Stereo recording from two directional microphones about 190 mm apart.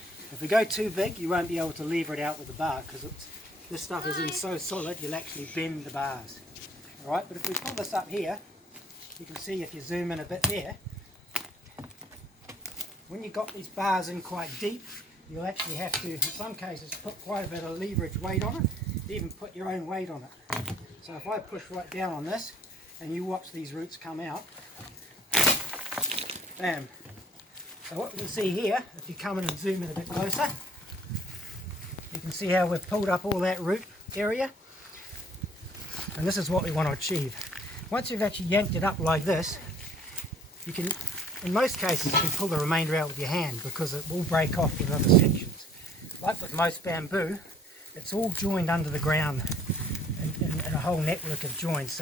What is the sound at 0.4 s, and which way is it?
Speech, centre (ahead or behind).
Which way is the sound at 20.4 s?
Centre (ahead or behind).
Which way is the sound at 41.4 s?
Centre (ahead or behind).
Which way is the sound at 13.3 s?
Centre (ahead or behind).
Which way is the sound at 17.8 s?
Centre (ahead or behind).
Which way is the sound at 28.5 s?
5° left (ahead or behind).